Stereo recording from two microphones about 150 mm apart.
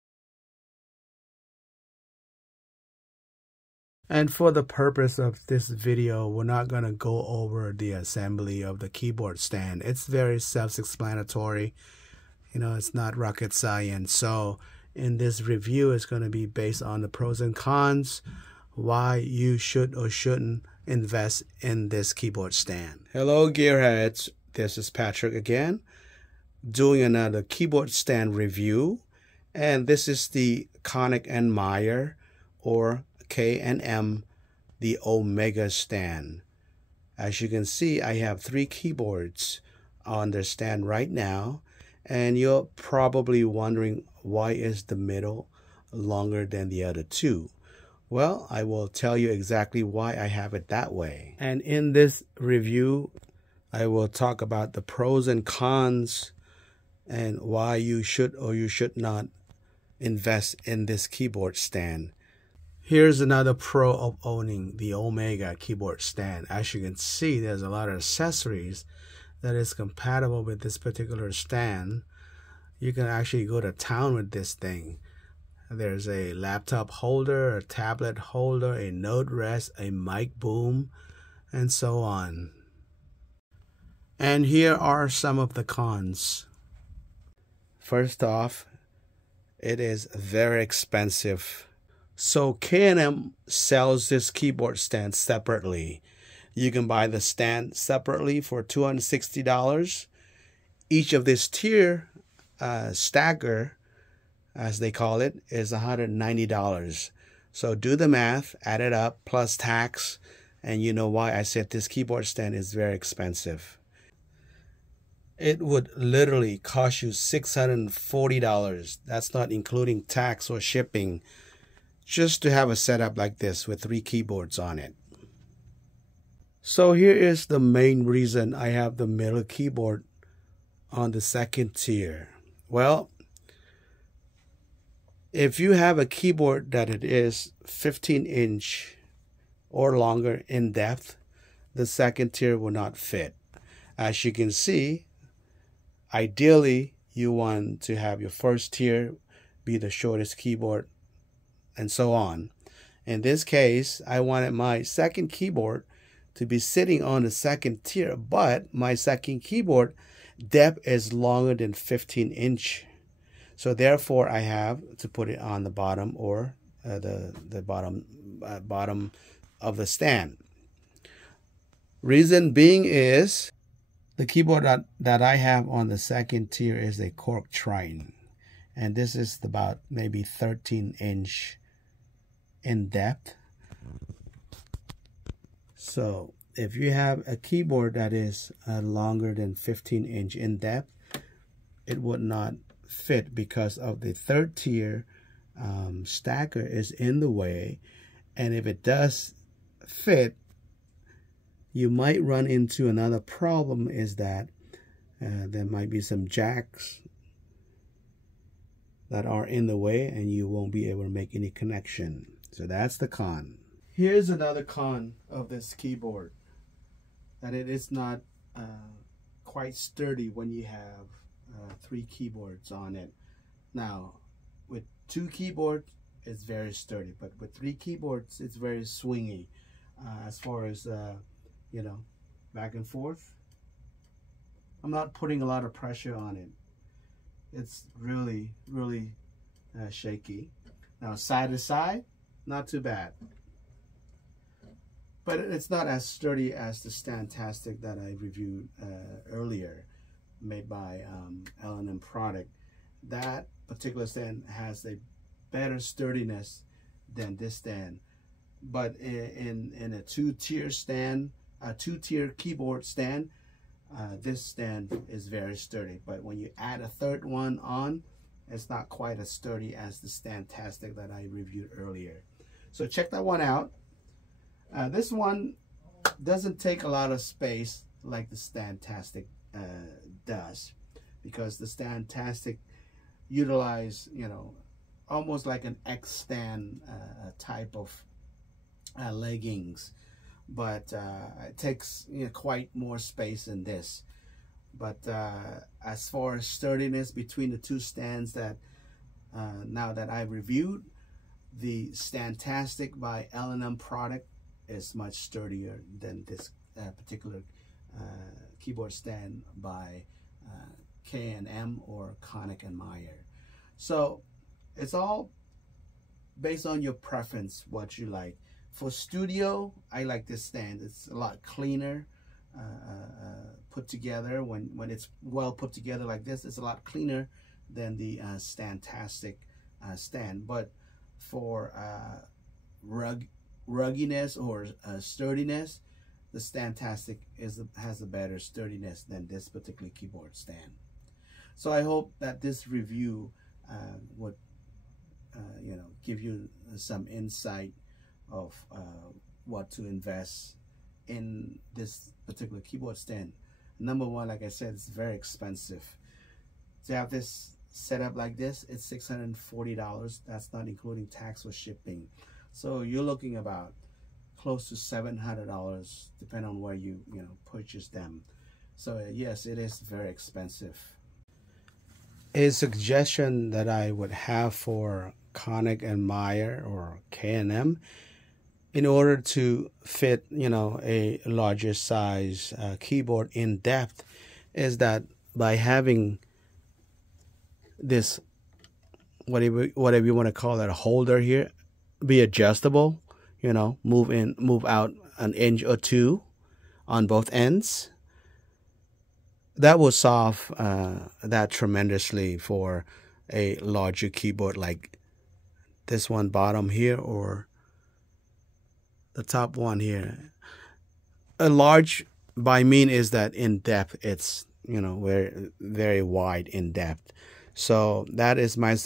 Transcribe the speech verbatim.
And for the purpose of this video, we're not going to go over the assembly of the keyboard stand. It's very self-explanatory. You know, it's not rocket science. So in this review, it's going to be based on the pros and cons, why you should or shouldn't invest in this keyboard stand. Hello, gearheads. This is Patrick again, doing another keyboard stand review. And this is the Konig and Meyer, or K and M, the Omega stand. As you can see, I have three keyboards on the stand right now, and you're probably wondering, why is the middle longer than the other two? Well, I will tell you exactly why I have it that way. And in this review, I will talk about the pros and cons and why you should or you should not invest in this keyboard stand. Here's another pro of owning the Omega keyboard stand. As you can see, there's a lot of accessories that is compatible with this particular stand. You can actually go to town with this thing. There's a laptop holder, a tablet holder, a note rest, a mic boom, and so on. And here are some of the cons. First off, it is very expensive. So K and M sells this keyboard stand separately. You can buy the stand separately for two hundred sixty dollars. Each of this tier uh, stagger, as they call it, is one hundred ninety dollars. So do the math, add it up, plus tax, and you know why I said this keyboard stand is very expensive. It would literally cost you six hundred forty dollars. That's not including tax or shipping, just to have a setup like this with three keyboards on it. So here is the main reason I have the middle keyboard on the second tier. Well, if you have a keyboard that it is fifteen inch or longer in depth, the second tier will not fit. As you can see, ideally you want to have your first tier be the shortest keyboard, and so on. In this case, I wanted my second keyboard to be sitting on the second tier, but my second keyboard depth is longer than fifteen inch. So therefore, I have to put it on the bottom or uh, the, the bottom, uh, bottom of the stand. Reason being is the keyboard that, that I have on the second tier is a Korg Triton. And this is about maybe thirteen inch in depth. So if you have a keyboard that is uh, longer than fifteen inch in depth, it would not fit because of the third tier um, stacker is in the way. And if it does fit, you might run into another problem, is that uh, there might be some jacks that are in the way and you won't be able to make any connection. So that's the con. Here's another con of this keyboard. that it is not uh, quite sturdy when you have uh, three keyboards on it. Now with two keyboards it's very sturdy, but with three keyboards it's very swingy uh, as far as uh, you know, back and forth. I'm not putting a lot of pressure on it. It's really really uh, shaky. Now side to side, not too bad, but it's not as sturdy as the Standtastic that I reviewed uh, earlier, made by um, L and M product. That particular stand has a better sturdiness than this stand, but in in, in a two-tier stand, a two-tier keyboard stand, uh, this stand is very sturdy. But when you add a third one on, it's not quite as sturdy as the Standtastic that I reviewed earlier. So check that one out. Uh, this one doesn't take a lot of space like the Standtastic uh, does, because the Standtastic utilize, you know, almost like an X stand uh, type of uh, leggings, but uh, it takes, you know, quite more space than this. But uh, as far as sturdiness between the two stands that uh, now that I've reviewed, the Standtastic by L and M product is much sturdier than this uh, particular uh, keyboard stand by uh, K and M or Konica and Meyer. So it's all based on your preference, what you like. For studio, I like this stand. It's a lot cleaner, uh, uh, put together. When when it's well put together like this, it's a lot cleaner than the uh, Standtastic uh, stand. But for uh, rug rugginess or uh, sturdiness, the Standtastic is a, has a better sturdiness than this particular keyboard stand. So I hope that this review uh, would uh, you know, give you some insight of uh, what to invest in this particular keyboard stand. Number one, like I said, it's very expensive. To have this set up like this, it's six hundred forty dollars. That's not including tax or shipping. So you're looking about close to seven hundred dollars, depending on where you you know purchase them. So uh, yes, it is very expensive. A suggestion that I would have for Konica and Meyer or K and M, in order to fit, you know, a larger size uh, keyboard in depth, is that by having this, whatever whatever you want to call it, a holder here, be adjustable, you know, move in, move out an inch or two on both ends. That will solve uh, that tremendously for a larger keyboard like this one bottom here or the top one here. A large by mean is that in depth it's, you know, very very wide in depth. So that is my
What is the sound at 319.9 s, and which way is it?
Speech, 30° left (ahead or behind).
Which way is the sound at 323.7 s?
30° left (ahead or behind).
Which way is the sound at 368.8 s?
30° left (ahead or behind).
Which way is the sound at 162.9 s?
Centre (ahead or behind).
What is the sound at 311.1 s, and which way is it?
Speech, 30° left (ahead or behind).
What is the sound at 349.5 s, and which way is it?
Speech, 35° left (ahead or behind).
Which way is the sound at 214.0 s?
90° left.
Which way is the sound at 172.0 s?
5° right (ahead or behind).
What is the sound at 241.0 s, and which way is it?
Speech, 20° left (ahead or behind).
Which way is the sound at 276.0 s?
30° left (ahead or behind).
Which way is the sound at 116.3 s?
Centre (ahead or behind).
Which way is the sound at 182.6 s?
15° right (ahead or behind).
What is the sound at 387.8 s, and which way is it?
Speech, 5° right (ahead or behind).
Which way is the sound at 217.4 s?
25° left (ahead or behind).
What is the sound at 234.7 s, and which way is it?
Speech, 20° left (ahead or behind).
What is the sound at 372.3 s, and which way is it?
Speech, 5° right (ahead or behind).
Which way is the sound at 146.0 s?
Centre (ahead or behind).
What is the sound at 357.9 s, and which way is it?
Speech, 30° left (ahead or behind).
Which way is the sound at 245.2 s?
25° left (ahead or behind).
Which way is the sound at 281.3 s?
30° left (ahead or behind).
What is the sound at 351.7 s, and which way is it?
Speech, 30° left (ahead or behind).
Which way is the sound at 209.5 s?
30° right (ahead or behind).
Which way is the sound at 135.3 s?
Centre (ahead or behind).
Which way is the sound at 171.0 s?
5° right (ahead or behind).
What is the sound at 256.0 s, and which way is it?
Speech, 30° left (ahead or behind).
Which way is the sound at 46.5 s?
Centre (ahead or behind).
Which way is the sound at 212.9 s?
20° right (ahead or behind).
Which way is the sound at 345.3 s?
30° left (ahead or behind).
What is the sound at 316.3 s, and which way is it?
Speech, 35° left (ahead or behind).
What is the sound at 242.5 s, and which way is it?
Speech, centre (ahead or behind).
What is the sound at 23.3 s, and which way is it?
Speech, centre (ahead or behind).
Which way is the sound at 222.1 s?
30° left (ahead or behind).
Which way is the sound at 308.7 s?
30° left (ahead or behind).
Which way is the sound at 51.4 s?
10° left (ahead or behind).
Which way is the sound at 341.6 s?
30° left (ahead or behind).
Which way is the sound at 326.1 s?
30° left (ahead or behind).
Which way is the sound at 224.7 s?
25° left (ahead or behind).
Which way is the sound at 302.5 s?
30° left (ahead or behind).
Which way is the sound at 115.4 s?
Centre (ahead or behind).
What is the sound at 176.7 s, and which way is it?
Speech, 20° right (ahead or behind).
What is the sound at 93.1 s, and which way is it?
Speech, 5° right (ahead or behind).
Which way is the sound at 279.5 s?
25° left (ahead or behind).